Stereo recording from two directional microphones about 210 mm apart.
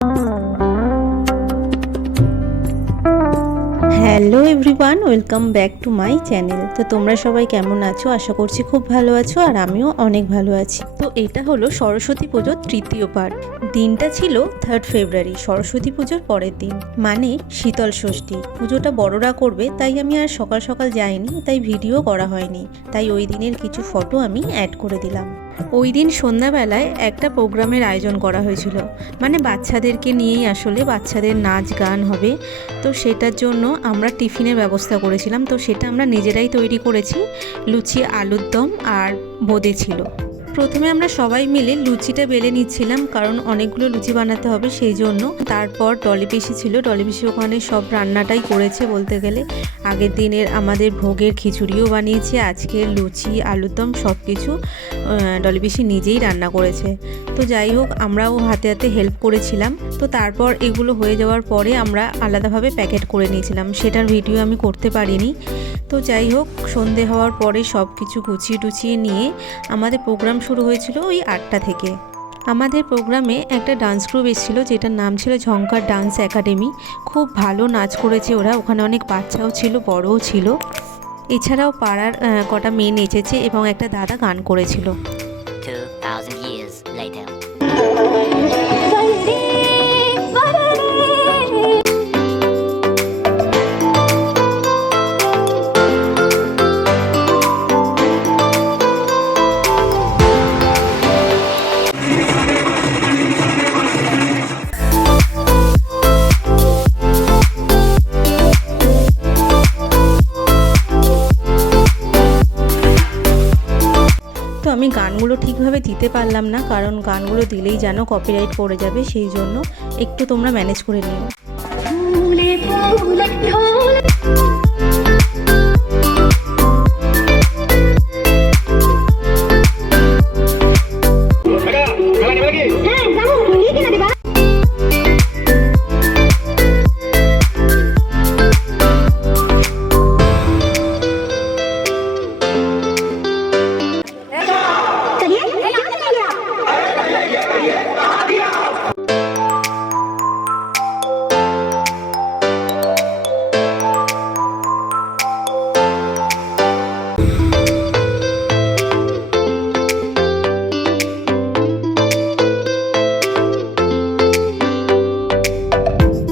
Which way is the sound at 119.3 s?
Centre (ahead or behind).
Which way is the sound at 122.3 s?
15° left (ahead or behind).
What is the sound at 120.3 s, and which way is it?
Speech, 35° right (ahead or behind).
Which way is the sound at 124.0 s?
Centre (ahead or behind).